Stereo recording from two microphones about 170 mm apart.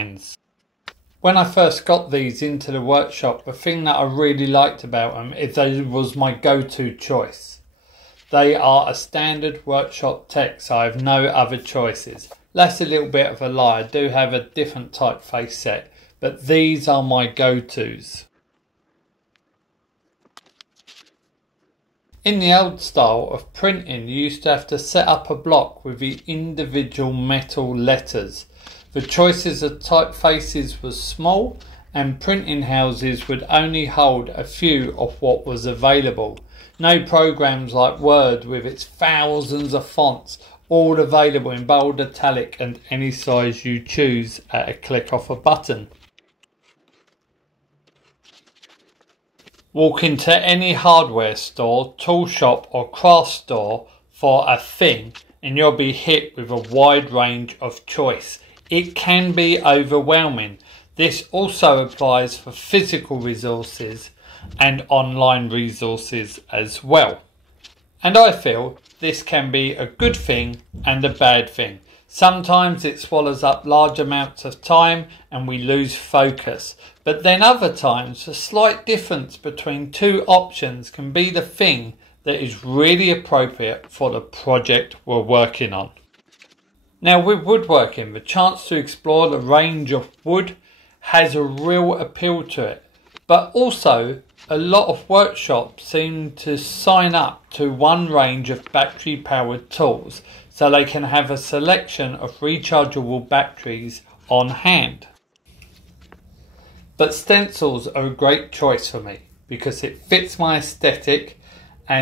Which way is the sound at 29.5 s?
70° left (ahead or behind).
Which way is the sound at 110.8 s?
50° left (ahead or behind).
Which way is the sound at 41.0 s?
65° left (ahead or behind).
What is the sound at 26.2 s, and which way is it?
Speech, 70° left (ahead or behind).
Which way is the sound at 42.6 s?
65° left (ahead or behind).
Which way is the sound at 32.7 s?
65° left (ahead or behind).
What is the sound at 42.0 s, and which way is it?
Speech, 40° left (ahead or behind).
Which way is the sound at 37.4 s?
70° left (ahead or behind).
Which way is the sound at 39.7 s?
75° left (ahead or behind).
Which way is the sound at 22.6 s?
65° left (ahead or behind).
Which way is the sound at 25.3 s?
50° left (ahead or behind).